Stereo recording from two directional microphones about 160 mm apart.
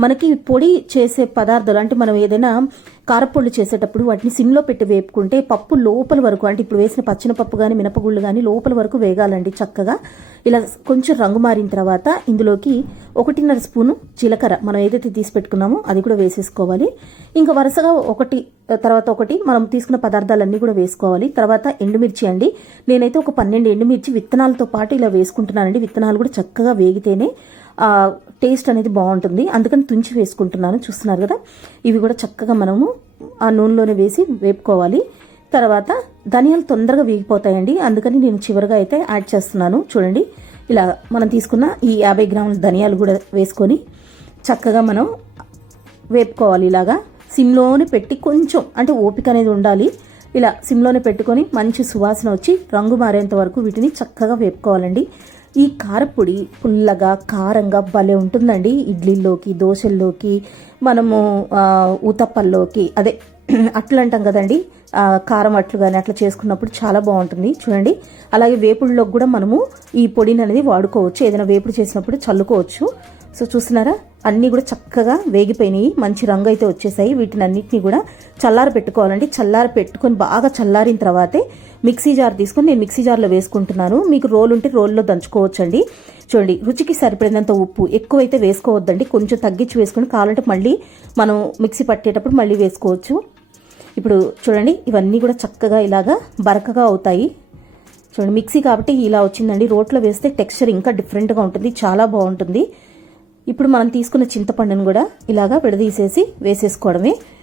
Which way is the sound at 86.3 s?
15° right (ahead or behind).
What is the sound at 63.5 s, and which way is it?
A woman's voice, 15° right (ahead or behind).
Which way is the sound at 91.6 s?
20° right (ahead or behind).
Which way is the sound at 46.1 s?
20° right (ahead or behind).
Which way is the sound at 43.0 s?
25° right (ahead or behind).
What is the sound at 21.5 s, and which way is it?
A woman's voice, 20° right (ahead or behind).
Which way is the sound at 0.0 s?
25° right (ahead or behind).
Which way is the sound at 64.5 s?
20° right (ahead or behind).